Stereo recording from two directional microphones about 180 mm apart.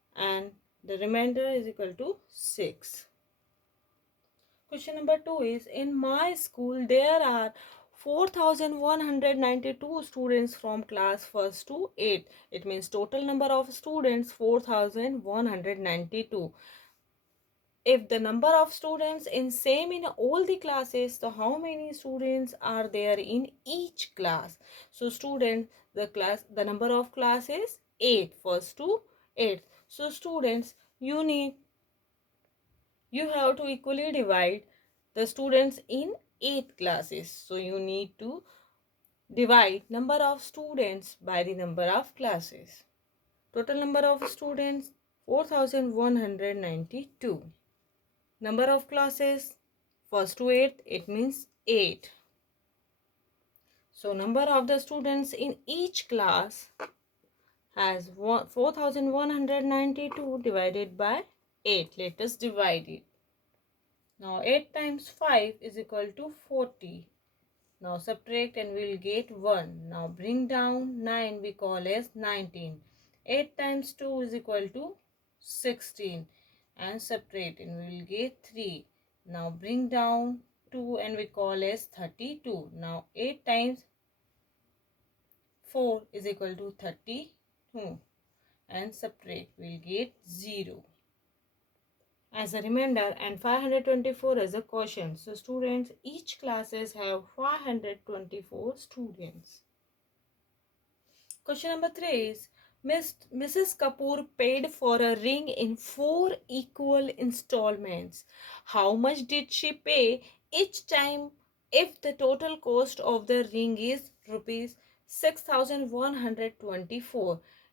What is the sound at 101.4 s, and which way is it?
Speech, 50° left (ahead or behind).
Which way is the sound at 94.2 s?
40° left (ahead or behind).